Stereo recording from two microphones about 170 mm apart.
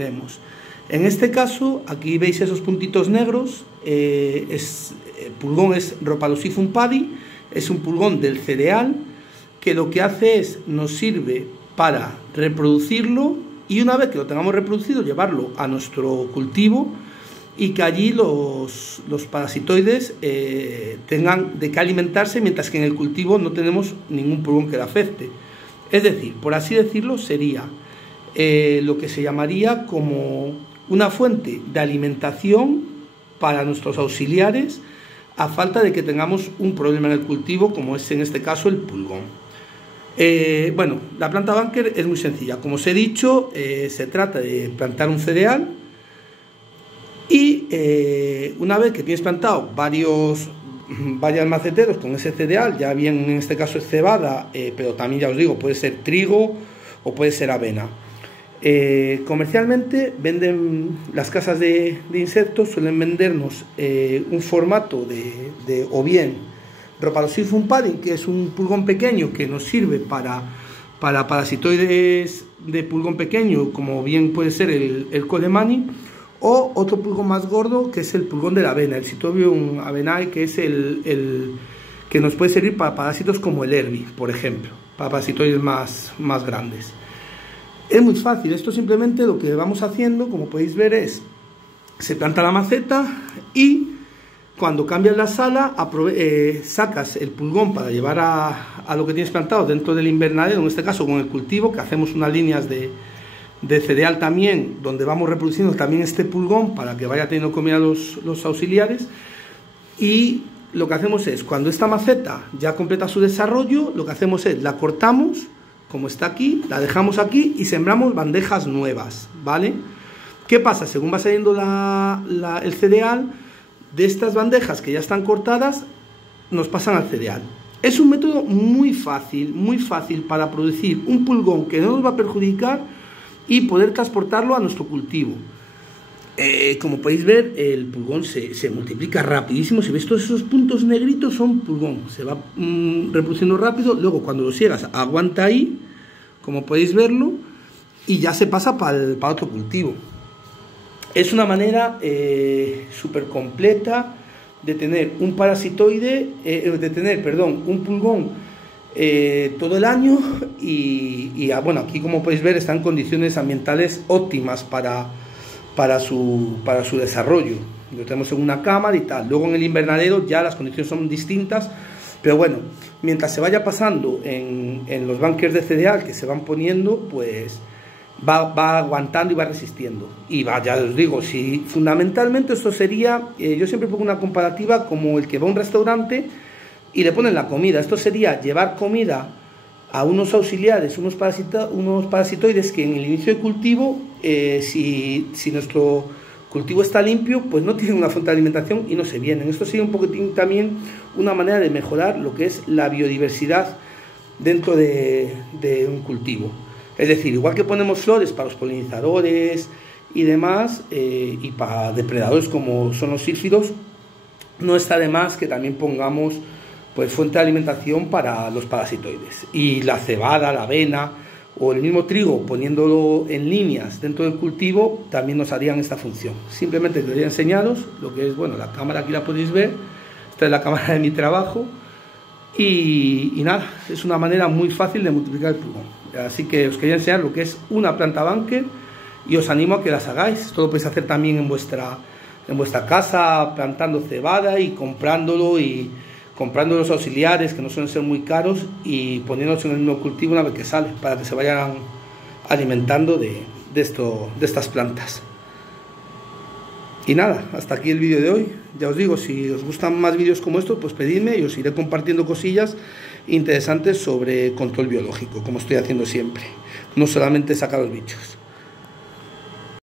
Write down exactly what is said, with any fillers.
En este caso, aquí veis esos puntitos negros, eh, es, el pulgón es Rhopalosifum paddy, es un pulgón del cereal que lo que hace es, nos sirve para reproducirlo y una vez que lo tengamos reproducido, llevarlo a nuestro cultivo y que allí los, los parasitoides eh, tengan de qué alimentarse, mientras que en el cultivo no tenemos ningún pulgón que le afecte. Es decir, por así decirlo, sería eh, lo que se llamaría como una fuente de alimentación para nuestros auxiliares a falta de que tengamos un problema en el cultivo, como es en este caso el pulgón. Eh, bueno, la planta Banker es muy sencilla. Como os he dicho, eh, se trata de plantar un cereal y eh, una vez que tienes plantado varios, varios maceteros con ese cereal, ya bien en este caso es cebada, eh, pero también ya os digo, puede ser trigo o puede ser avena. Eh, comercialmente venden, las casas de, de insectos suelen vendernos eh, un formato de, de o bien Rhopalosifum paddy, que es un pulgón pequeño que nos sirve para, para parasitoides de pulgón pequeño, como bien puede ser el, el Colemanni, o otro pulgón más gordo que es el pulgón de la avena, el Citobium avenae, que es el, el que nos puede servir para parásitos como el Herby, por ejemplo, para parasitoides más, más grandes. Es muy fácil, esto simplemente lo que vamos haciendo, como podéis ver, es se planta la maceta y cuando cambias la sala eh, sacas el pulgón para llevar a, a lo que tienes plantado dentro del invernadero, en este caso con el cultivo, que hacemos unas líneas de, de cereal también, donde vamos reproduciendo también este pulgón para que vaya teniendo comida los, los auxiliares. Y lo que hacemos es, cuando esta maceta ya completa su desarrollo, lo que hacemos es la cortamos, como está aquí, la dejamos aquí y sembramos bandejas nuevas, ¿vale? ¿Qué pasa? Según va saliendo la, la, el cereal, de estas bandejas que ya están cortadas, nos pasan al cereal. Es un método muy fácil, muy fácil para producir un pulgón que no nos va a perjudicar y poder transportarlo a nuestro cultivo. Eh, como podéis ver, el pulgón se, se multiplica rapidísimo. Si veis todos esos puntos negritos son pulgón, se va mmm, reproduciendo rápido. Luego cuando lo ciegas aguanta ahí, como podéis verlo, y ya se pasa para, el, para otro cultivo. Es una manera eh, súper completa de tener un parasitoide, eh, de tener, perdón, un pulgón eh, todo el año y, y bueno, aquí como podéis ver están en condiciones ambientales óptimas para, para, su, para su desarrollo. Lo tenemos en una cámara y tal. Luego en el invernadero ya las condiciones son distintas, pero bueno, mientras se vaya pasando en, en los bunkers de cereal que se van poniendo, pues Va, va aguantando y va resistiendo. Y va, ya os digo, si fundamentalmente esto sería, eh, yo siempre pongo una comparativa como el que va a un restaurante y le ponen la comida. Esto sería llevar comida a unos auxiliares, unos, parasita, unos parasitoides que en el inicio de cultivo, eh, si, si nuestro cultivo está limpio, pues no tienen una fuente de alimentación y no se vienen. Esto sería un poquitín también una manera de mejorar lo que es la biodiversidad dentro de, de un cultivo. Es decir, igual que ponemos flores para los polinizadores y demás, eh, y para depredadores como son los sílfidos, no está de más que también pongamos pues fuente de alimentación para los parasitoides. Y la cebada, la avena o el mismo trigo, poniéndolo en líneas dentro del cultivo, también nos harían esta función. Simplemente quería enseñaros lo que es, bueno, la cámara aquí la podéis ver, esta es la cámara de mi trabajo, y, y nada, es una manera muy fácil de multiplicar el pulgón. Así que os quería enseñar lo que es una planta Banker y os animo a que las hagáis. Esto lo podéis hacer también en vuestra, en vuestra casa, plantando cebada y comprándolo y comprando los auxiliares que no suelen ser muy caros y poniéndolos en el mismo cultivo una vez que sale, para que se vayan alimentando de, de, esto, de estas plantas. Y nada, hasta aquí el vídeo de hoy. Ya os digo, si os gustan más vídeos como estos, pues pedidme y os iré compartiendo cosillas interesantes sobre control biológico, como estoy haciendo siempre, no solamente sacar los bichos.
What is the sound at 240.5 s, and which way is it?
A man's voice, 20° left (ahead or behind).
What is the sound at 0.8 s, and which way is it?
A man's voice, centre (ahead or behind).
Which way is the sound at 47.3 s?
Centre (ahead or behind).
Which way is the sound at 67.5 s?
20° left (ahead or behind).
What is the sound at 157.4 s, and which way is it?
A man's voice, 10° left (ahead or behind).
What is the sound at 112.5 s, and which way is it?
Speech, 5° left (ahead or behind).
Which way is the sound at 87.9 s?
20° left (ahead or behind).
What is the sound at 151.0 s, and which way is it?
Speech, 10° left (ahead or behind).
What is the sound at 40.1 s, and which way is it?
A man's voice, 5° right (ahead or behind).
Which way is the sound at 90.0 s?
20° left (ahead or behind).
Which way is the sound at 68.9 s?
10° left (ahead or behind).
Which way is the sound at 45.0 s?
5° left (ahead or behind).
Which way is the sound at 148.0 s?
25° left (ahead or behind).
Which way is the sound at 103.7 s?
5° left (ahead or behind).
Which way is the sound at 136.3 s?
15° left (ahead or behind).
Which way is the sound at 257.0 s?
5° left (ahead or behind).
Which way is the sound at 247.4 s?
5° left (ahead or behind).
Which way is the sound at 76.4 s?
20° left (ahead or behind).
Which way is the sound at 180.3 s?
5° left (ahead or behind).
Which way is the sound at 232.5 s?
10° left (ahead or behind).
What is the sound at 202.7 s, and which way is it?
Speech, 10° left (ahead or behind).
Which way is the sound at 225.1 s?
5° left (ahead or behind).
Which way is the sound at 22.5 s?
Centre (ahead or behind).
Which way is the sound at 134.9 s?
10° left (ahead or behind).